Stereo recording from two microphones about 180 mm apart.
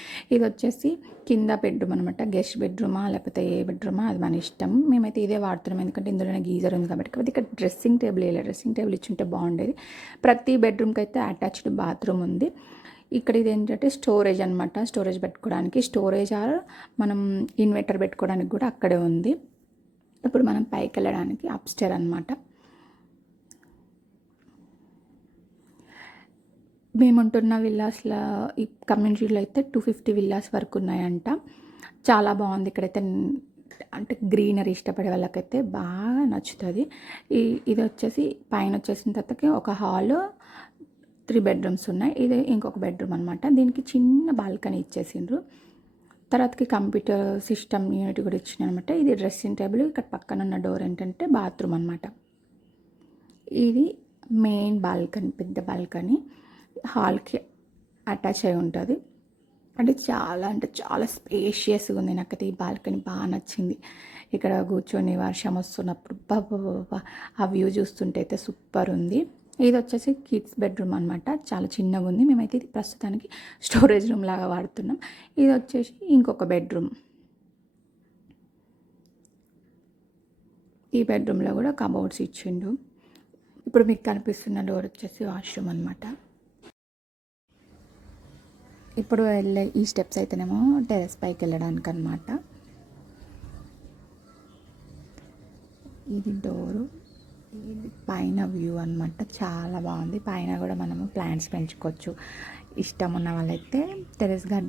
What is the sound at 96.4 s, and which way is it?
Speech, 10° right (ahead or behind).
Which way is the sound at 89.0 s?
15° right (ahead or behind).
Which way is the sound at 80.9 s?
5° right (ahead or behind).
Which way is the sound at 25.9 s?
10° right (ahead or behind).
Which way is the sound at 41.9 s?
5° right (ahead or behind).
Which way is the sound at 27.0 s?
5° right (ahead or behind).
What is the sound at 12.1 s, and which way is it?
A woman's voice, 5° left (ahead or behind).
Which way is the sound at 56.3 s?
Centre (ahead or behind).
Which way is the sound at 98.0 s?
15° right (ahead or behind).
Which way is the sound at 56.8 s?
10° right (ahead or behind).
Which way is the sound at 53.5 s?
10° right (ahead or behind).